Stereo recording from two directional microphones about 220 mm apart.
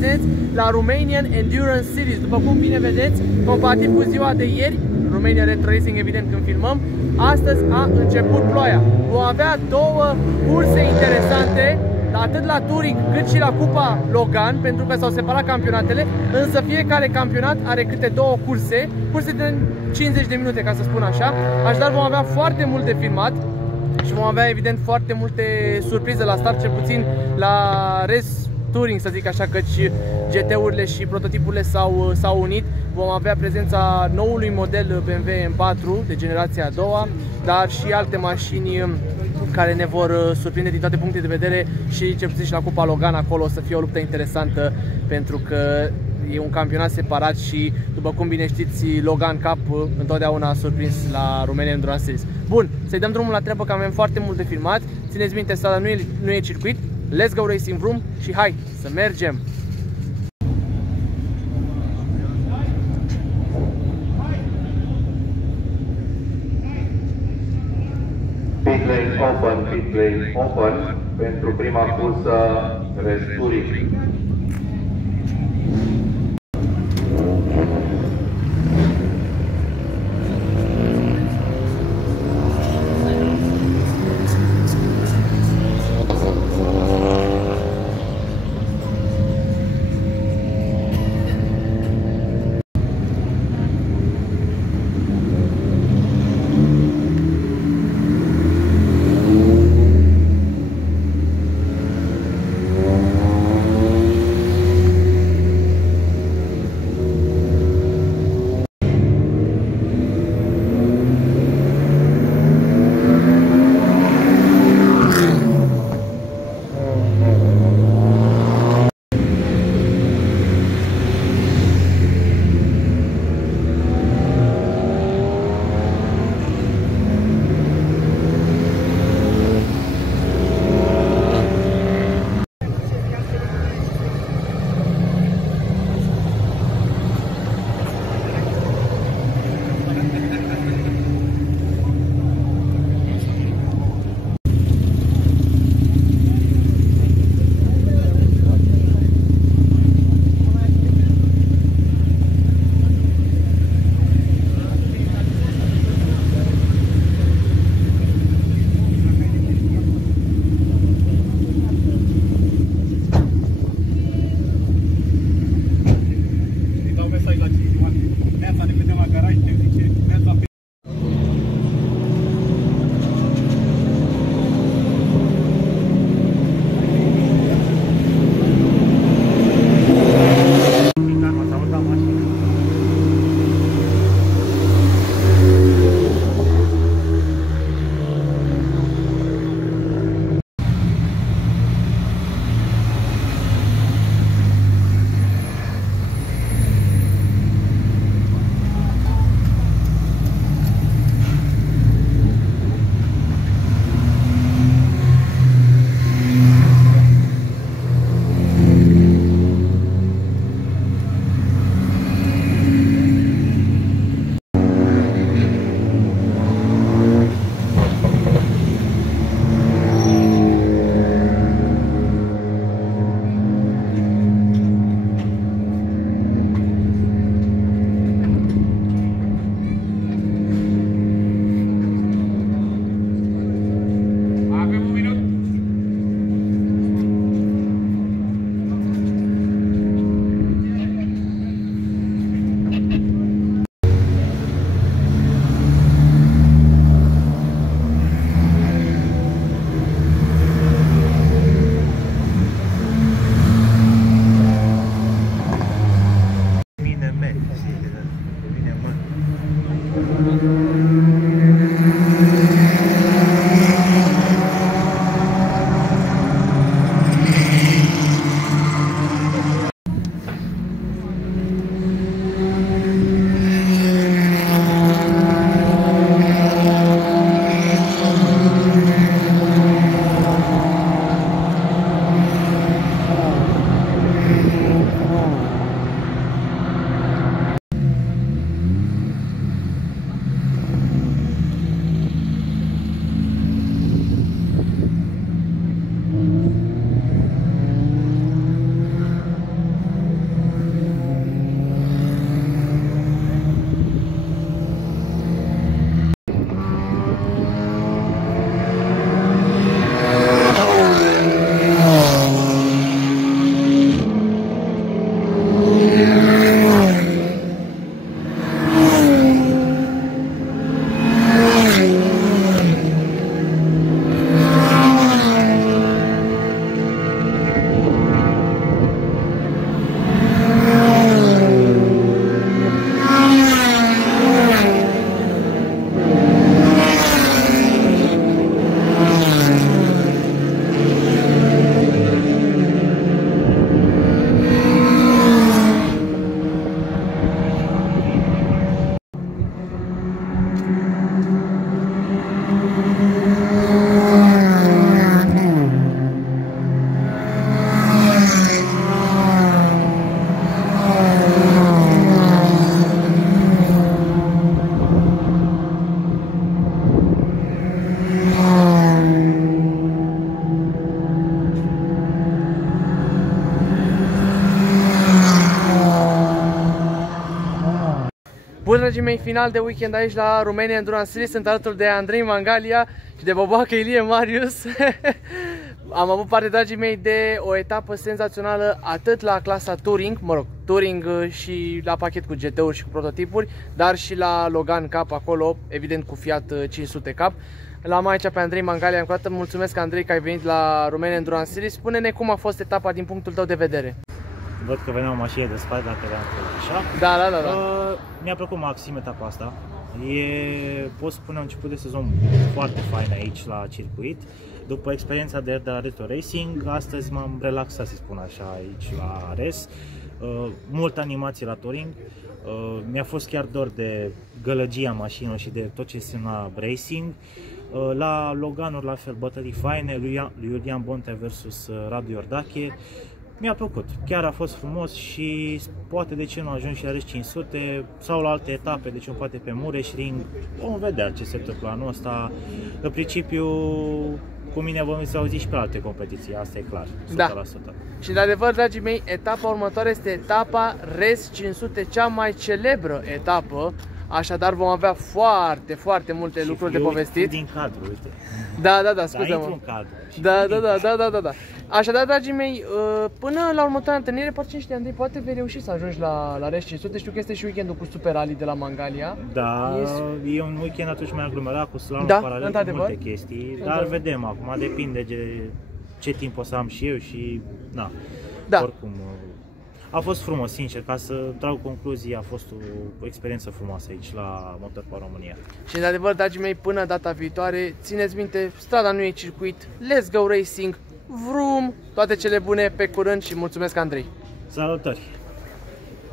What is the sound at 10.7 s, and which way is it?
Speech, 65° right (ahead or behind).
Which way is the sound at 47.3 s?
10° right (ahead or behind).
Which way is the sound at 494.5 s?
25° right (ahead or behind).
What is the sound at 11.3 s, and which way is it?
Speech, 10° right (ahead or behind).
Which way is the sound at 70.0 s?
5° left (ahead or behind).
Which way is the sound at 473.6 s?
25° right (ahead or behind).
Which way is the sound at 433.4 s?
25° right (ahead or behind).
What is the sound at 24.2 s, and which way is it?
Speech, 10° right (ahead or behind).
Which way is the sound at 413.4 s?
25° right (ahead or behind).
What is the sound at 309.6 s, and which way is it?
Vehicle, 25° left (ahead or behind).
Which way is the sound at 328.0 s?
25° right (ahead or behind).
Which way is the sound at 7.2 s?
10° right (ahead or behind).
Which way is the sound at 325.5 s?
30° right (ahead or behind).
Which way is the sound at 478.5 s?
Centre (ahead or behind).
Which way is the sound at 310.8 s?
55° right (ahead or behind).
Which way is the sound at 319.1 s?
45° right (ahead or behind).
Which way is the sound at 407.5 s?
30° right (ahead or behind).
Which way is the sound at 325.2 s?
50° right (ahead or behind).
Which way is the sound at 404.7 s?
30° right (ahead or behind).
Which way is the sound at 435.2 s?
35° right (ahead or behind).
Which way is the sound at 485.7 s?
Centre (ahead or behind).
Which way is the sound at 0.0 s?
10° right (ahead or behind).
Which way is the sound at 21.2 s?
10° right (ahead or behind).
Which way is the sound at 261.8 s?
30° left (ahead or behind).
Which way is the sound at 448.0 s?
5° right (ahead or behind).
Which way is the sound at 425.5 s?
25° right (ahead or behind).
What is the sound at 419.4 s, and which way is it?
Speech, 30° right (ahead or behind).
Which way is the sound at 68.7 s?
Centre (ahead or behind).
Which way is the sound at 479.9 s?
25° right (ahead or behind).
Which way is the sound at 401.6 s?
5° right (ahead or behind).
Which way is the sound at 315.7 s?
40° left (ahead or behind).